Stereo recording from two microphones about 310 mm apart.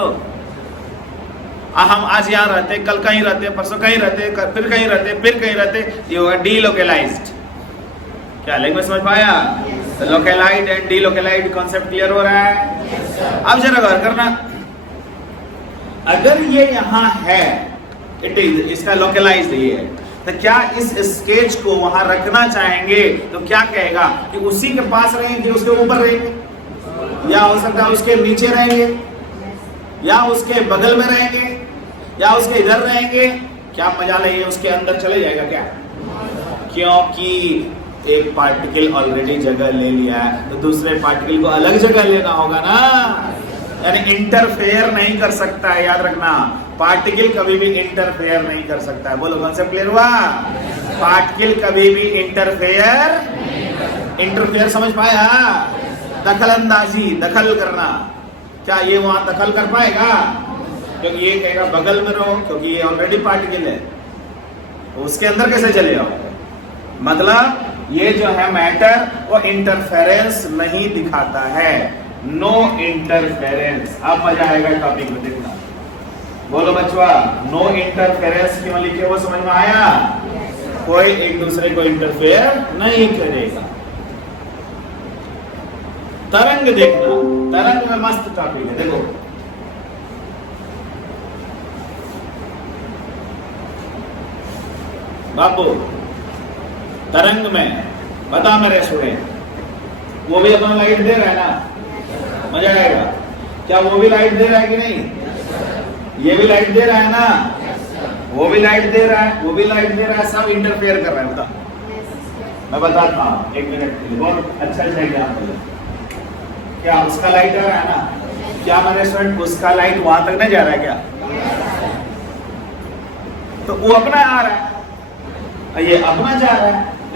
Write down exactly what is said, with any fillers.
हम आज यहाँ रहते, कल कहीं रहते, परसों कहीं रहते, फिर कहीं रहते, फिर कहीं रहते, ये होगा डीलोकेलाइज्ड। क्या लैंग्वेज समझ पाया? तो लोकेलाइज्ड एंड डीलोकेलाइज्ड कॉन्सेप्ट क्लियर हो रहा है? yes, अब जरा गौर करना, अगर ये यहाँ है, इट इज इसका लोकेलाइज्ड ये है, तो क्या इस स्केच को वहां रखना चाहेंगे तो क्या कहेगा कि उसी के पास रहेंगे, उसके ऊपर रहेंगे, या हो सकता है उसके नीचे रहेंगे, या उसके बगल में रहेंगे, या उसके इधर रहेंगे? क्या मजा लेंगे, उसके अंदर चले जाएगा क्या? क्योंकि एक पार्टिकल ऑलरेडी जगह ले लिया है, तो दूसरे पार्टिकल को अलग जगह लेना होगा ना, यानी इंटरफेयर नहीं कर सकता है। याद रखना, पार्टिकल कभी भी इंटरफेयर नहीं कर सकता है। बोलो कौन सा क्लियर हुआ? पार्टिकल कभी भी इंटरफेयर इंटरफेयर समझ पाया? दखल अंदाजी, दखल करना। क्या ये वहां दखल कर पाएगा? क्योंकि ये कहेगा बगल में रहो, क्योंकि ये ऑलरेडी पार्टिकल है, तो उसके अंदर कैसे चले जाओ? मतलब ये जो है मैटर वो इंटरफेरेंस नहीं दिखाता है, नो इंटरफेरेंस। अब मजा आएगा टॉपिक में, देखना। बोलो बच्चा, नो इंटरफेरेंस क्यों लिखे, वो समझ में आया? कोई एक दूसरे को इंटरफेयर नहीं करेगा। तरंग देखना, तरंग में मस्त टॉपिक है, देखो। बाबू तरंग में बता मेरे स्टूडेंट, वो भी अपना लाइट दे रहा है ना, मजा आएगा। क्या वो भी लाइट दे रहा है कि नहीं? ये भी लाइट दे रहा है ना, वो भी लाइट दे रहा है, वो भी लाइट दे रहा है, सब इंटरफेयर कर रहे हैं। बता, मैं बताता हूँ एक मिनट के लिए, बहुत अच्छा अच्छा एग्जाम्पल है। क्या उसका लाइट आ रहा है ना? क्या मेरे स्टूडेंट उसका लाइट वहां तक नहीं जा रहा है क्या? तो वो अपना आ रहा है, ये अपना जा रहा है।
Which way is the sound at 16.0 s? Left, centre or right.
Centre.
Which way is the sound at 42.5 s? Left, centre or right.
Centre.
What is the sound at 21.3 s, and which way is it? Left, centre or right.
A man's voice, centre.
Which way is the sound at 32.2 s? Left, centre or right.
Centre.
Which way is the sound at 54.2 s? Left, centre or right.
Centre.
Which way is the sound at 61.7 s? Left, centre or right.
Centre.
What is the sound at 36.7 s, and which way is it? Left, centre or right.
A man's voice, centre.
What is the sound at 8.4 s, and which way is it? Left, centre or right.
A man's voice, centre.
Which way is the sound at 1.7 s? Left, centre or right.
Centre.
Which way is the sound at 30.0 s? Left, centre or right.
Centre.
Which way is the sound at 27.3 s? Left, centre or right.
Centre.